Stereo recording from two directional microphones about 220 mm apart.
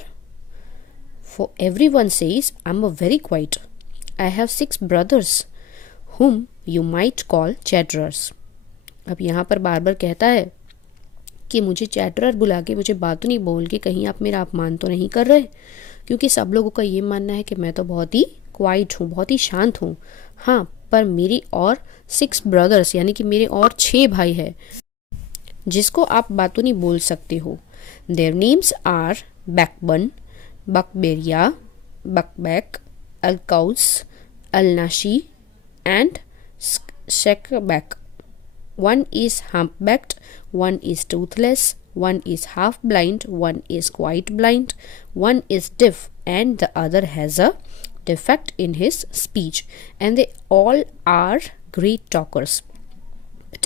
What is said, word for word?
For everyone says I'm a very quiet. I have six brothers, whom you might call chatterers. अब यहाँ पर बार बार कहता है कि मुझे चैटरर बुला के मुझे बात तो नहीं बोल के कहीं आप मेरा अपमान तो नहीं कर रहे, क्योंकि सब लोगों का ये मानना है कि मैं तो बहुत ही क्वाइट हूँ, बहुत ही शांत हूँ. हाँ, पर मेरी और सिक्स ब्रदर्स यानी कि मेरे और छः भाई हैं जिसको आप बातों नहीं बोल सकते हो. Their names are बैकबन, बकबेरिया, बकबैक, अलकाउस, अलनाशी and शेकबैक. One is humpbacked, one is toothless, one is half blind, one is quite blind, one is deaf, and the other has a defect in his speech, and they all are great talkers. But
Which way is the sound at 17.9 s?
35° left (ahead or behind).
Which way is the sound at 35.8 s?
40° left (ahead or behind).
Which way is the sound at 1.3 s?
35° left (ahead or behind).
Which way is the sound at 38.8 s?
40° left (ahead or behind).